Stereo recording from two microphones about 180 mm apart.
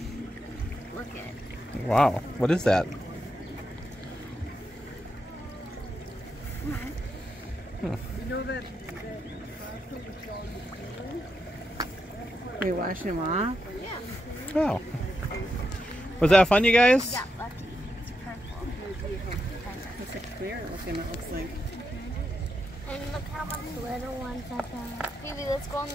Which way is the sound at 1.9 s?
5° left (ahead or behind).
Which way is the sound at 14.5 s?
5° left (ahead or behind).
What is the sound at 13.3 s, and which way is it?
Speech, 40° right (ahead or behind).